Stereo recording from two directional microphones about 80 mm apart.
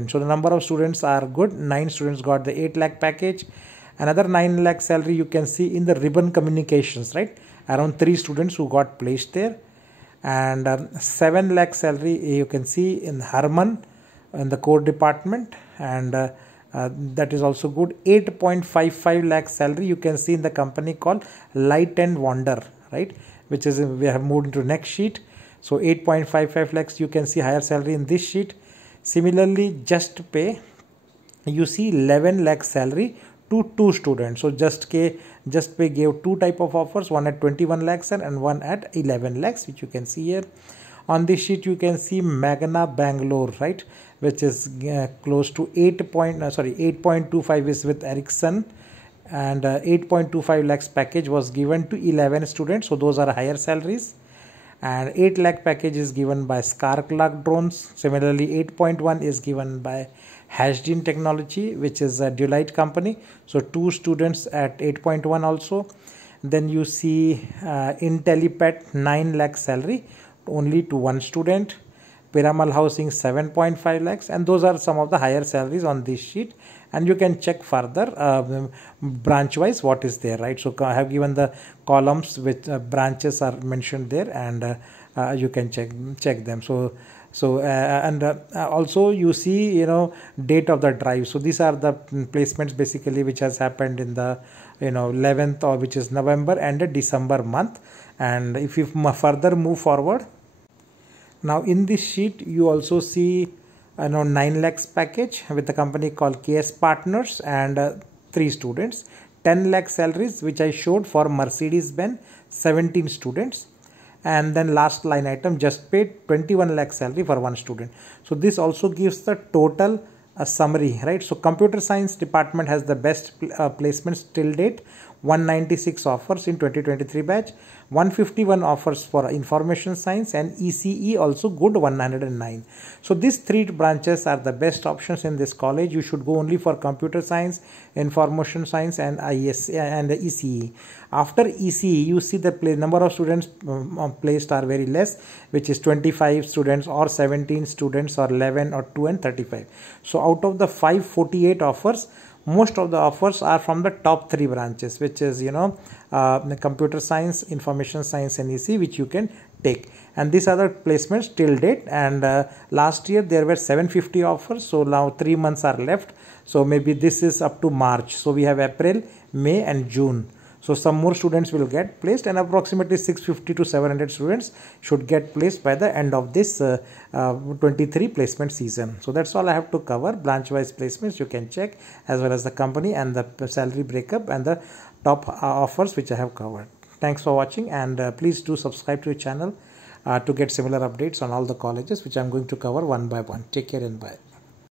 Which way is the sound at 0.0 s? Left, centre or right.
Centre.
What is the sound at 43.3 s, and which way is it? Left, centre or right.
Speech, centre.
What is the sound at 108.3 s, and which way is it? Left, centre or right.
Speech, right.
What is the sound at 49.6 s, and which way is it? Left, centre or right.
Speech, right.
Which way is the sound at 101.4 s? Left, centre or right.
Right.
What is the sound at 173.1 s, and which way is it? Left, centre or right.
Speech, right.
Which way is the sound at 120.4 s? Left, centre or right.
Right.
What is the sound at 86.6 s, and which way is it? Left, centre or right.
Speech, right.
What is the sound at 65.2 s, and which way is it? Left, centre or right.
Speech, centre.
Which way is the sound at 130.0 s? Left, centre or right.
Right.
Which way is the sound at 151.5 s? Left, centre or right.
Right.